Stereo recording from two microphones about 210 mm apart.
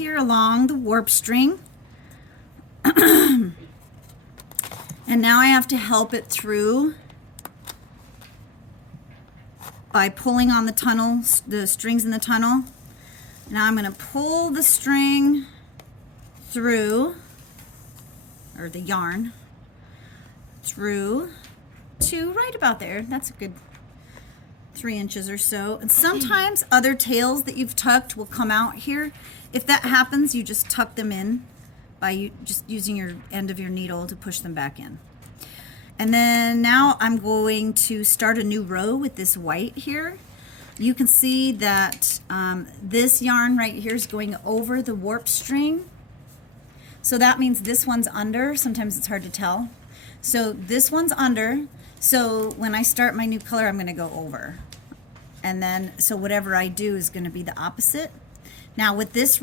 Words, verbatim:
here along the warp string. And now I have to help it through by pulling on the tunnel, the strings in the tunnel. Now I'm going to pull the string through, or the yarn, through to right about there. That's a good three inches or so. And sometimes other tails that you've tucked will come out here. If that happens, you just tuck them in by you just using your end of your needle to push them back in. And then now I'm going to start a new row with this white here. You can see that um, this yarn right here is going over the warp string. So that means this one's under. Sometimes it's hard to tell. So this one's under. So when I start my new color, I'm going to go over. And then, so whatever I do is going to be the opposite. Now with this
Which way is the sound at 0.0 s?
65° left (ahead or behind).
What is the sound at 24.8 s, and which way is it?
A woman's voice, 65° left (ahead or behind).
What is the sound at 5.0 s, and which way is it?
A woman's voice, 60° left (ahead or behind).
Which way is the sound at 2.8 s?
65° left (ahead or behind).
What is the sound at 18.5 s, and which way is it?
A woman's voice, 65° left (ahead or behind).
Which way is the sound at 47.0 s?
60° left (ahead or behind).